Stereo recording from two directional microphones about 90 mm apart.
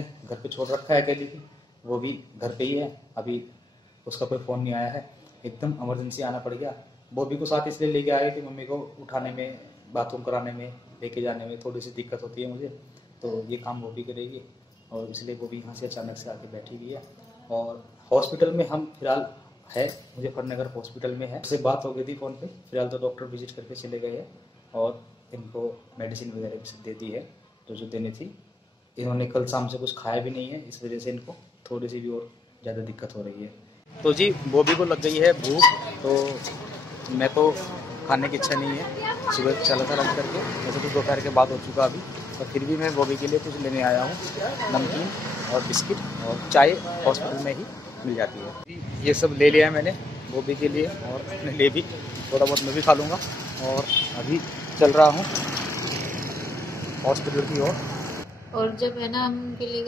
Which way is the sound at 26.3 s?
45° left (ahead or behind).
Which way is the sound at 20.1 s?
45° left (ahead or behind).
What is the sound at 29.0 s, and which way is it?
Speech, 50° left (ahead or behind).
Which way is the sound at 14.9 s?
15° right (ahead or behind).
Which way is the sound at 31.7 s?
45° left (ahead or behind).